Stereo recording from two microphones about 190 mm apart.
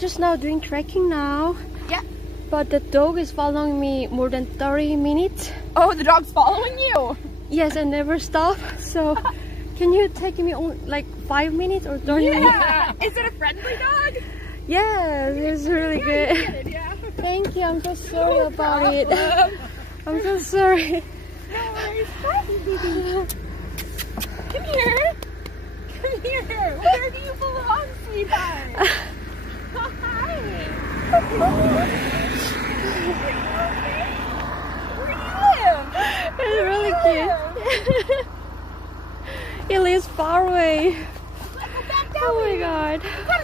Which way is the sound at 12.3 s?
30° left (ahead or behind).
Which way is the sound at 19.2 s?
45° left (ahead or behind).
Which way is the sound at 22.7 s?
25° left (ahead or behind).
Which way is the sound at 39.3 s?
5° left (ahead or behind).